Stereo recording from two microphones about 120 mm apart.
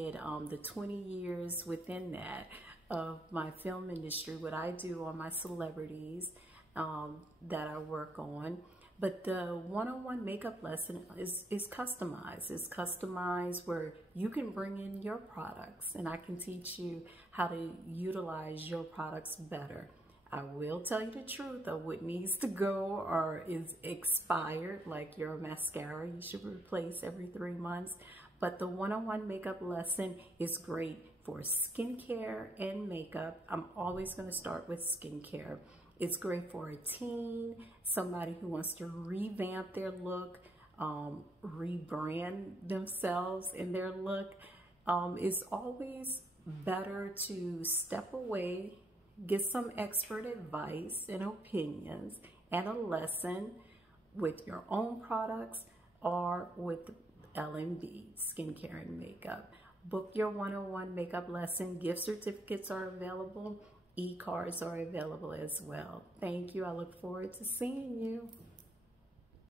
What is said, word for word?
Um, the twenty years within that of my film industry, what I do on my celebrities um, that I work on. But the one-on-one makeup lesson is, is customized. It's customized where you can bring in your products and I can teach you how to utilize your products better. I will tell you the truth of what needs to go or is expired, like your mascara, you should replace every three months. But the one-on-one makeup lesson is great for skincare and makeup. I'm always gonna start with skincare. It's great for a teen, somebody who wants to revamp their look, um, rebrand themselves in their look. Um, it's always better to step away, get some expert advice and opinions and a lesson with your own products or with L and B, skincare and makeup. Book your one-on-one makeup lesson. Gift certificates are available. E-cards are available as well. Thank you. I look forward to seeing you.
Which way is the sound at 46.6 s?
15° right (ahead or behind).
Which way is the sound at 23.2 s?
15° right (ahead or behind).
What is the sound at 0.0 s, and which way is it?
Speech, 10° right (ahead or behind).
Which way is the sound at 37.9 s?
15° right (ahead or behind).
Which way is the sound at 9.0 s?
15° right (ahead or behind).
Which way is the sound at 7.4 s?
15° right (ahead or behind).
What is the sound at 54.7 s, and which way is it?
Speech, 15° right (ahead or behind).